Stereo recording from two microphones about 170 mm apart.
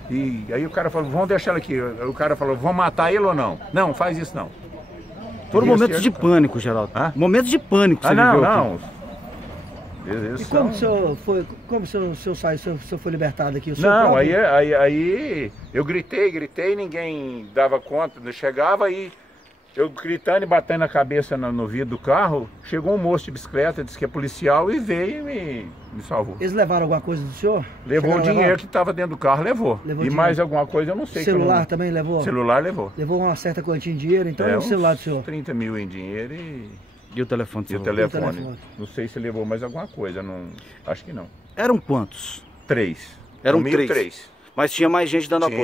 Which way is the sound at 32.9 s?
60° right (ahead or behind).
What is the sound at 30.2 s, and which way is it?
Speech, 5° left (ahead or behind).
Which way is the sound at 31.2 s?
60° right (ahead or behind).